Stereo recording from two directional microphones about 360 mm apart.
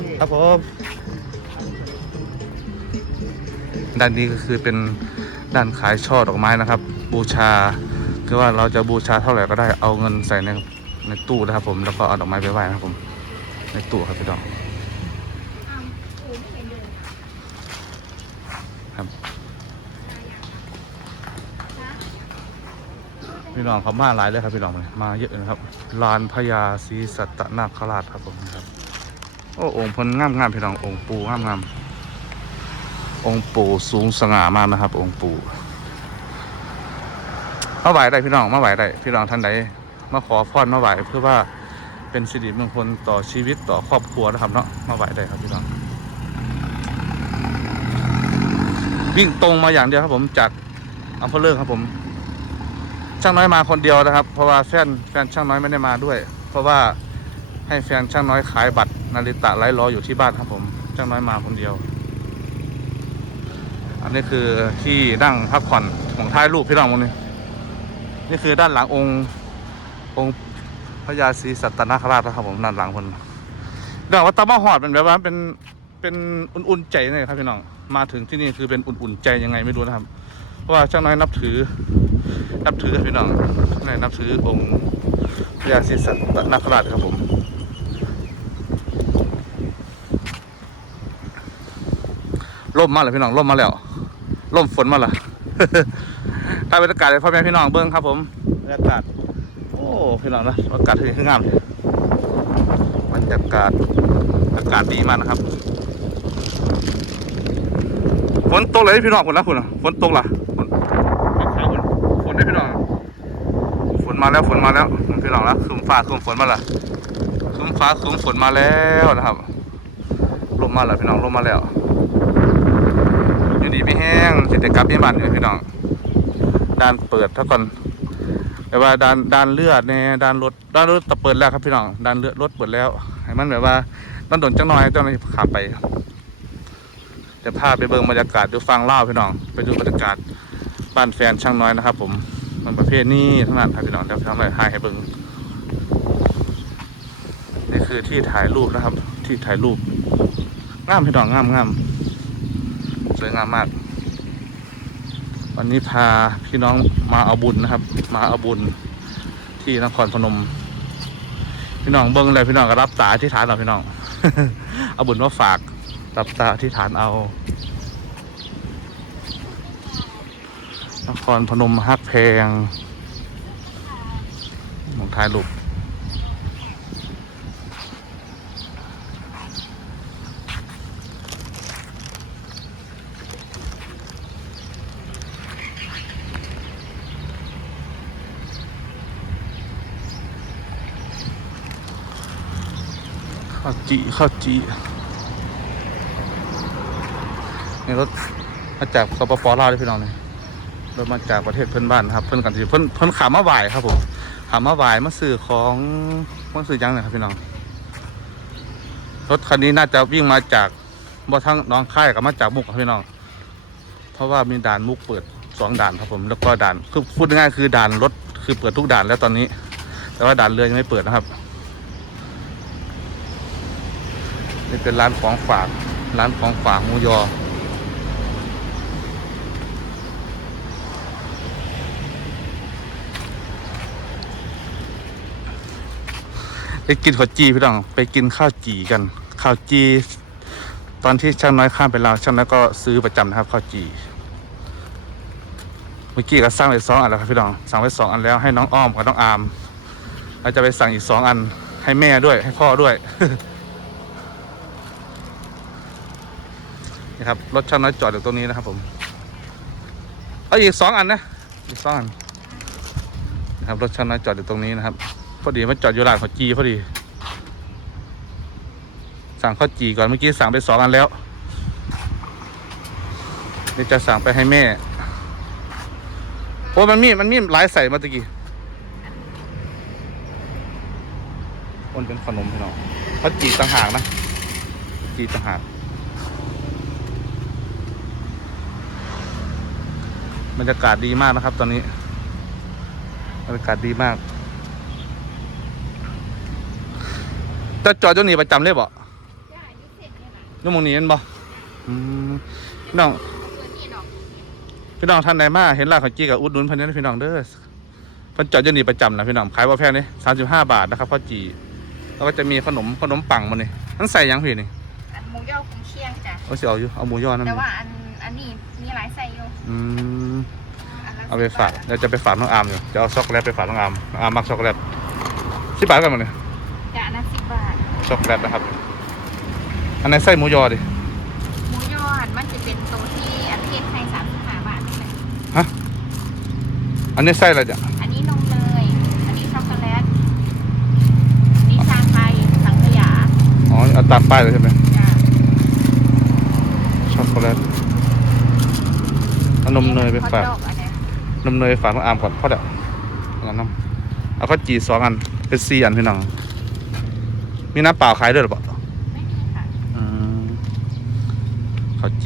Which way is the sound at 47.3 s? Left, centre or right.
Centre.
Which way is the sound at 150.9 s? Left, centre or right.
Right.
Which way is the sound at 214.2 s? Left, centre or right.
Right.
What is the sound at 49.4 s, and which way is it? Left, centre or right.
Speech, right.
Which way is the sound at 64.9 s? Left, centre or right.
Centre.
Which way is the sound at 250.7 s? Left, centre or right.
Right.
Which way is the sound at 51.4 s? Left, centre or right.
Centre.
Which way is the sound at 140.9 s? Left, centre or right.
Right.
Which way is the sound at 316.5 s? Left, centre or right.
Centre.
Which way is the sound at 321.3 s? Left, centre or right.
Right.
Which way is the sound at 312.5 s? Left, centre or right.
Centre.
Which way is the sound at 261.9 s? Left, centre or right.
Right.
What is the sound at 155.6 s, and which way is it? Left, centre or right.
Speech, right.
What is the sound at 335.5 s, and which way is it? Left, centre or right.
Speech, centre.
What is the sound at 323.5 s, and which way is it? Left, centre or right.
Speech, centre.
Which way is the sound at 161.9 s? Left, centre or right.
Right.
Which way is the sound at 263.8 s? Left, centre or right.
Centre.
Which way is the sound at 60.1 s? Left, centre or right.
Right.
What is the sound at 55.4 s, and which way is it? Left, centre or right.
Speech, right.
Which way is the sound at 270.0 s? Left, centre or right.
Right.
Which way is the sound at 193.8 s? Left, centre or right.
Centre.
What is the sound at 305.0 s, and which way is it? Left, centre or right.
A man's voice, right.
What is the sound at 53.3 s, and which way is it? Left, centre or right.
Speech, right.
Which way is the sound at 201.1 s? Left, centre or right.
Right.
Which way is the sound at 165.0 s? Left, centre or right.
Right.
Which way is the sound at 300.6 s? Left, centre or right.
Right.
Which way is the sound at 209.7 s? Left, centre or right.
Right.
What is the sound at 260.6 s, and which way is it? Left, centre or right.
Speech, centre.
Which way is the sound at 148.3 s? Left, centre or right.
Right.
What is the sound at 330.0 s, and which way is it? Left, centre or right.
Speech, centre.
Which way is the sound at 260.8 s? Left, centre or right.
Right.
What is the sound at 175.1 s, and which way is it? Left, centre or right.
Speech, right.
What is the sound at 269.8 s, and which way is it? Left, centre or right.
Speech, centre.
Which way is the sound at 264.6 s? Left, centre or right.
Right.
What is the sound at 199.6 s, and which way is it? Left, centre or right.
Speech, right.